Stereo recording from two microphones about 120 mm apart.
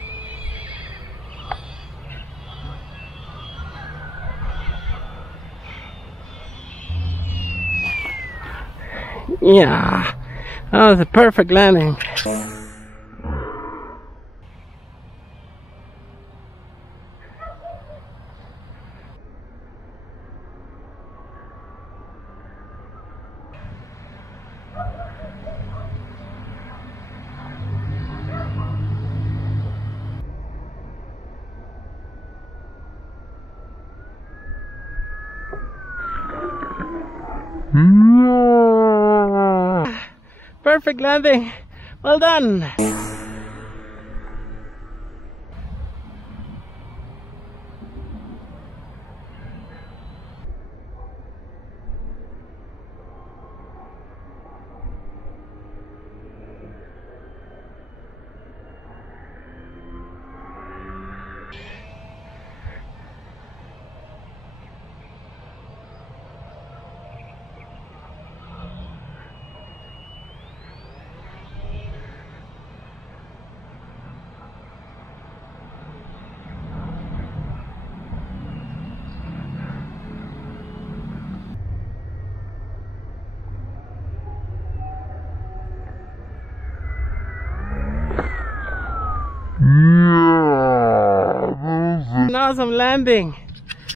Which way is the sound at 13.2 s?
30° left (ahead or behind).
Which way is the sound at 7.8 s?
Centre (ahead or behind).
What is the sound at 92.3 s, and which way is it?
Speech, 15° left (ahead or behind).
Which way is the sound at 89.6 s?
35° left (ahead or behind).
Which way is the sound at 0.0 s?
15° right (ahead or behind).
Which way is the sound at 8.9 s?
15° left (ahead or behind).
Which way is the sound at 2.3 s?
5° right (ahead or behind).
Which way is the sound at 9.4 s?
15° left (ahead or behind).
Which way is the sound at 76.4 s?
25° left (ahead or behind).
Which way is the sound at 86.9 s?
Centre (ahead or behind).